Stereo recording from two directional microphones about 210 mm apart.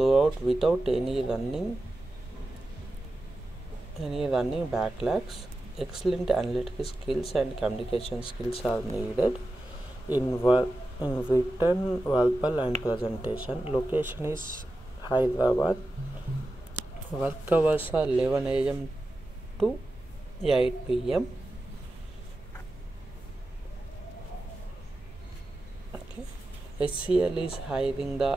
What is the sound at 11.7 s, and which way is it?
Speech, 15° left (ahead or behind).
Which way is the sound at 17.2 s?
5° right (ahead or behind).